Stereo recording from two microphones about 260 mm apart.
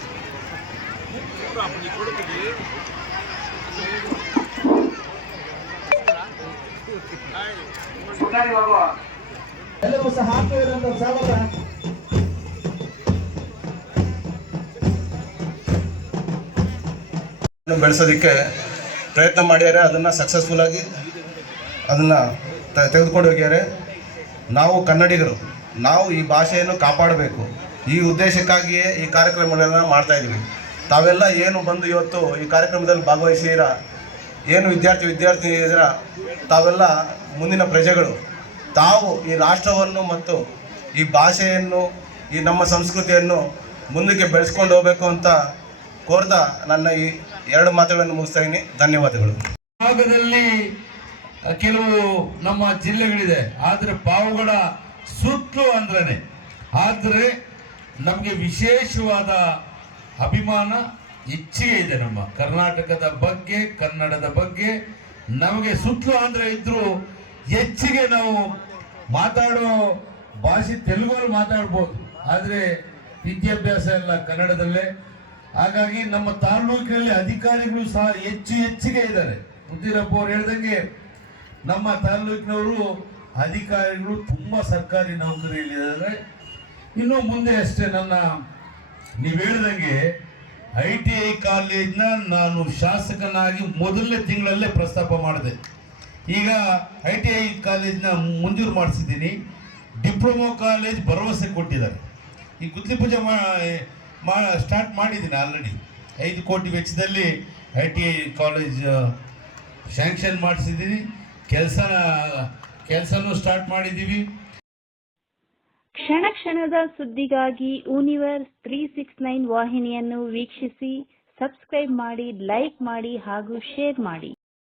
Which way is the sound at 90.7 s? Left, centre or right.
Right.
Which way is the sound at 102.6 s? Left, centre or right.
Right.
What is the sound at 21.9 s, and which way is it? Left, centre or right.
A man's voice, right.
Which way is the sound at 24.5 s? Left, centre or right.
Right.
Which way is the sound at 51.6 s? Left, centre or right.
Right.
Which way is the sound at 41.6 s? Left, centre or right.
Right.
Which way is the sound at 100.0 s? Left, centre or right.
Right.